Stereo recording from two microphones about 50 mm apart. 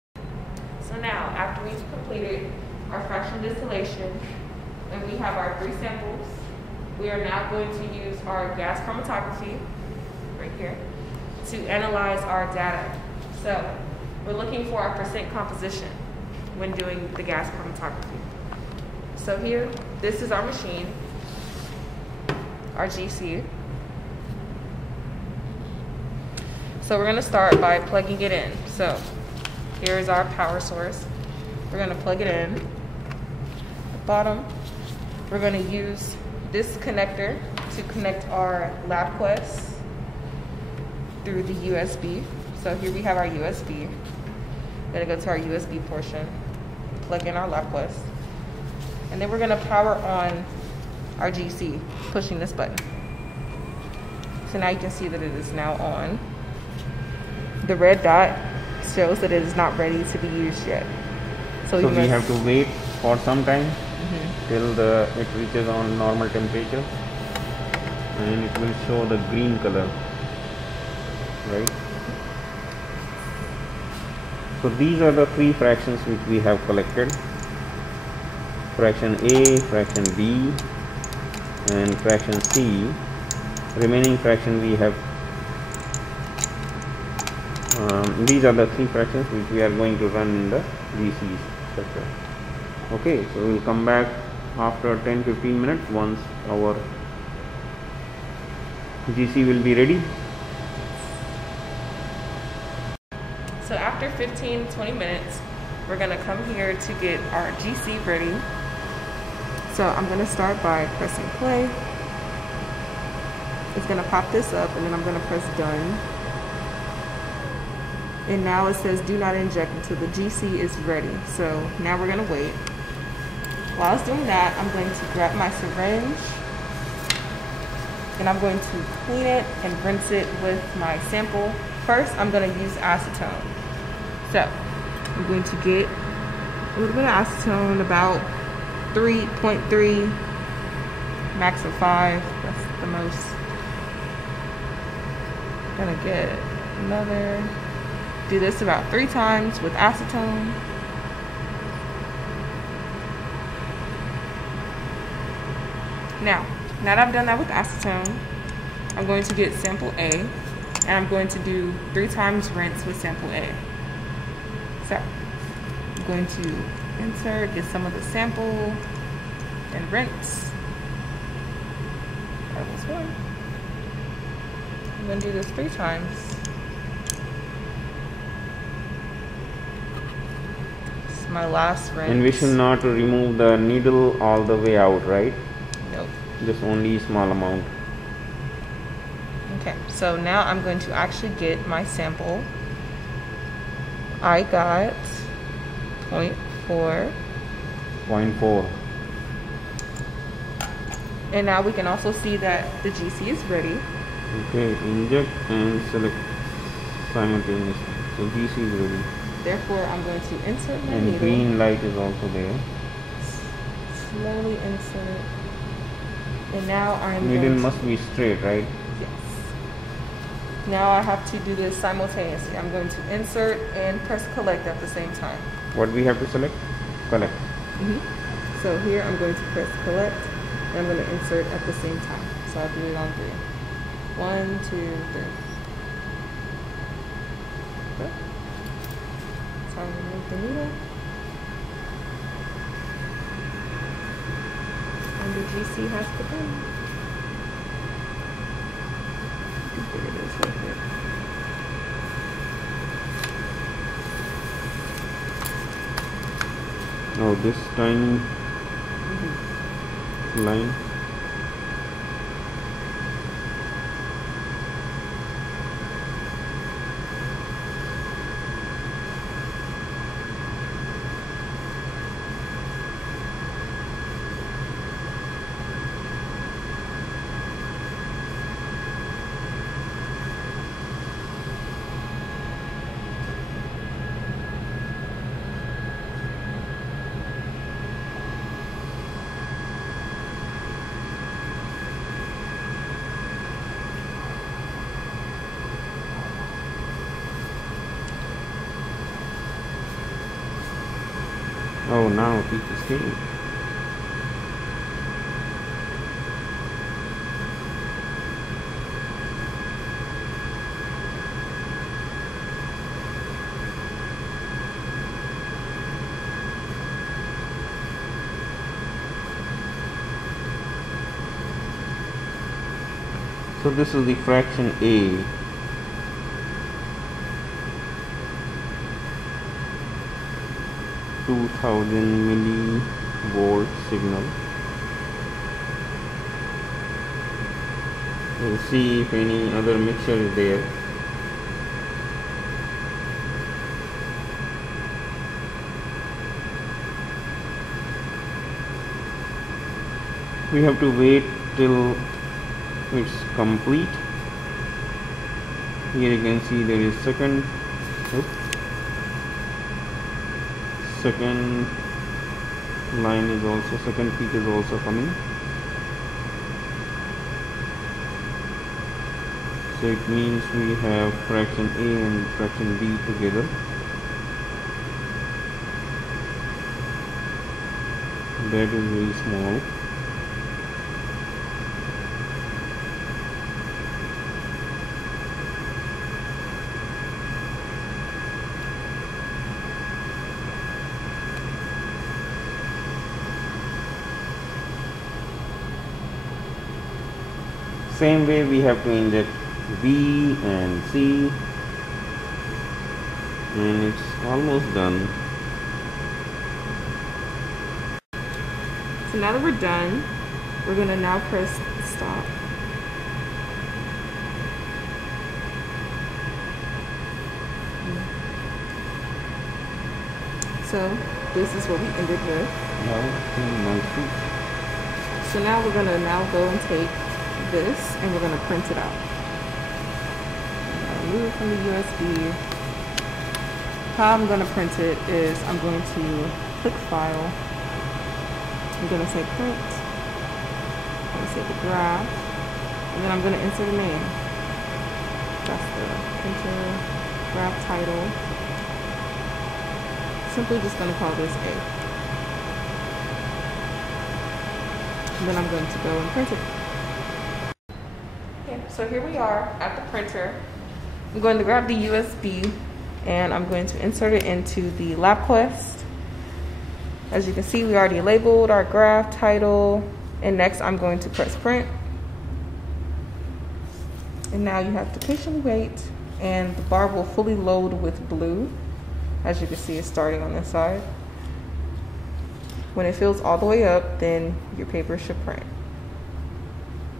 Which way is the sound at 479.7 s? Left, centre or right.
Centre.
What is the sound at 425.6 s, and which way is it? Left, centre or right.
Speech, centre.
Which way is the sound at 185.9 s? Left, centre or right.
Centre.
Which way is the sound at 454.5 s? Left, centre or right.
Centre.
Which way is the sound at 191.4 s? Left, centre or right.
Centre.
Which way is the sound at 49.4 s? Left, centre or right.
Centre.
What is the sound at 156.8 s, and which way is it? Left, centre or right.
A woman's voice, right.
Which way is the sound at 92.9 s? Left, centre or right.
Centre.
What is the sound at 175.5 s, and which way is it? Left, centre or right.
Speech, centre.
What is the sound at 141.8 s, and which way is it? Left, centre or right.
Speech, right.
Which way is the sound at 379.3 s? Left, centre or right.
Centre.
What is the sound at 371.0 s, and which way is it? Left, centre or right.
Speech, centre.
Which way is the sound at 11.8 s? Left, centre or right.
Centre.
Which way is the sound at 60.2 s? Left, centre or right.
Right.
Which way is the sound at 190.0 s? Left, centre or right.
Right.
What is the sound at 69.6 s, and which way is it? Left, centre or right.
Speech, centre.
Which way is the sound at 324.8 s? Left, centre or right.
Centre.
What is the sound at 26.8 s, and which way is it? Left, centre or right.
A woman's voice, right.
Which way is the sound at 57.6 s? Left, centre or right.
Right.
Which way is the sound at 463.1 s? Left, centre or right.
Left.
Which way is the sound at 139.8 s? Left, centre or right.
Right.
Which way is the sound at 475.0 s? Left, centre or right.
Centre.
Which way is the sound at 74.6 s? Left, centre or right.
Centre.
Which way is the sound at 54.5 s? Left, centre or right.
Right.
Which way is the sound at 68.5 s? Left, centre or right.
Centre.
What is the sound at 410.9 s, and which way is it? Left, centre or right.
Speech, right.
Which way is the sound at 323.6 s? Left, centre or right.
Centre.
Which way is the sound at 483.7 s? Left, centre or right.
Left.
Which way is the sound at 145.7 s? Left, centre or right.
Right.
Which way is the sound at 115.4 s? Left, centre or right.
Centre.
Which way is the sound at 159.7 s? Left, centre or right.
Right.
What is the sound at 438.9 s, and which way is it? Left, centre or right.
Speech, centre.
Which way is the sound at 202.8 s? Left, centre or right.
Right.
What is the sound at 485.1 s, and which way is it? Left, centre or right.
Speech, left.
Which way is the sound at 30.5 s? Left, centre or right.
Centre.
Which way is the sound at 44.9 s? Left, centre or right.
Centre.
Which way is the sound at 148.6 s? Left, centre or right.
Right.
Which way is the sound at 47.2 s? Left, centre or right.
Centre.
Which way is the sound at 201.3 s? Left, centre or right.
Right.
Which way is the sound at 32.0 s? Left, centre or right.
Centre.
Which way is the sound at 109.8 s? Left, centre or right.
Centre.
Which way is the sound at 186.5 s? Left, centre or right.
Centre.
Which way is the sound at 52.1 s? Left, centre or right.
Right.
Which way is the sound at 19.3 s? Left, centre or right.
Right.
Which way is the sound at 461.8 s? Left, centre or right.
Centre.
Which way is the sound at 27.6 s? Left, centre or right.
Centre.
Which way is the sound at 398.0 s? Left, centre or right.
Centre.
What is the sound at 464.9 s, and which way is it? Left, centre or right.
A woman's voice, left.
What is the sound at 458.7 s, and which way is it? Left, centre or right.
A woman's voice, centre.